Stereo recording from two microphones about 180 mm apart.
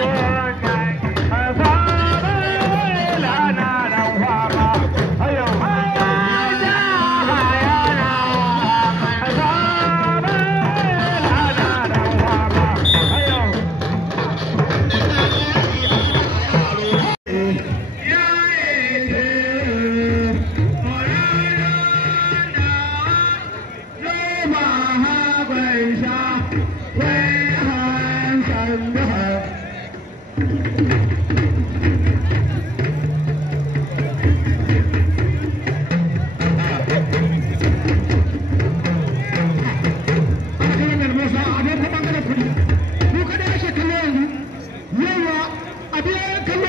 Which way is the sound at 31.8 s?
55° right (ahead or behind).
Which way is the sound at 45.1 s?
55° right (ahead or behind).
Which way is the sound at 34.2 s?
60° right (ahead or behind).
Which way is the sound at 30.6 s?
55° right (ahead or behind).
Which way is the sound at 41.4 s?
55° right (ahead or behind).